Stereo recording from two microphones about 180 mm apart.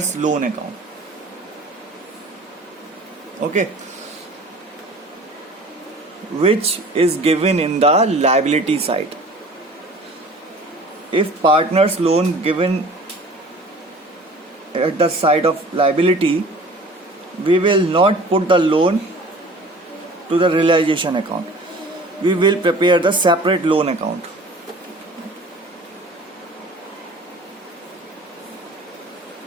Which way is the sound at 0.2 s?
45° right (ahead or behind).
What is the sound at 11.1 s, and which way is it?
Speech, 30° right (ahead or behind).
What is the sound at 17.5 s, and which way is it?
Speech, 25° right (ahead or behind).